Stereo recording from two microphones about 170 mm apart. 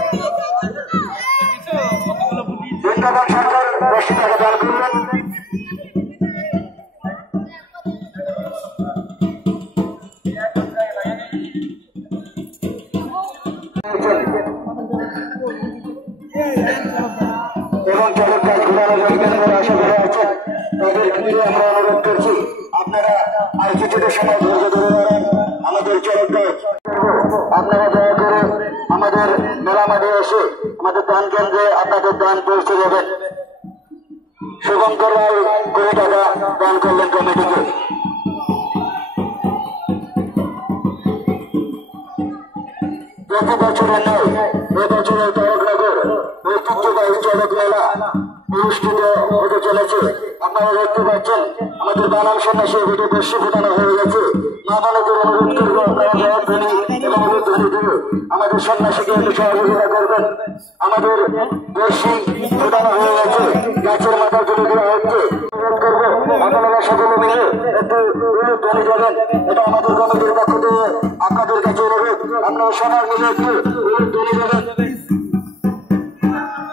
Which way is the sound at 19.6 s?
45° right (ahead or behind).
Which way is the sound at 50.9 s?
Centre (ahead or behind).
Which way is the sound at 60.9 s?
25° right (ahead or behind).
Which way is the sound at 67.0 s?
25° right (ahead or behind).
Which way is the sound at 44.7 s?
20° right (ahead or behind).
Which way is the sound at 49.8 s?
25° right (ahead or behind).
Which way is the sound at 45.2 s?
25° right (ahead or behind).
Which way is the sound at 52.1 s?
25° right (ahead or behind).